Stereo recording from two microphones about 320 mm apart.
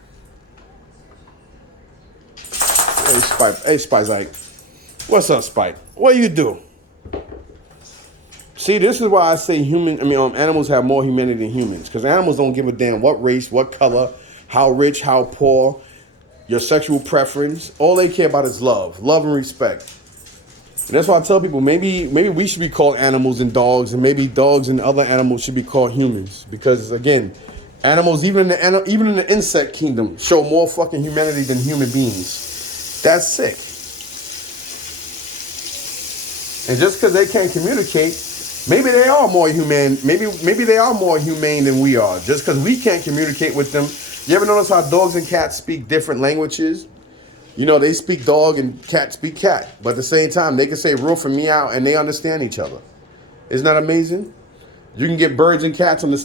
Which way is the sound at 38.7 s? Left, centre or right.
Centre.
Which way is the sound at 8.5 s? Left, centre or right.
Centre.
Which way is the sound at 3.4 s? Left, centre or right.
Centre.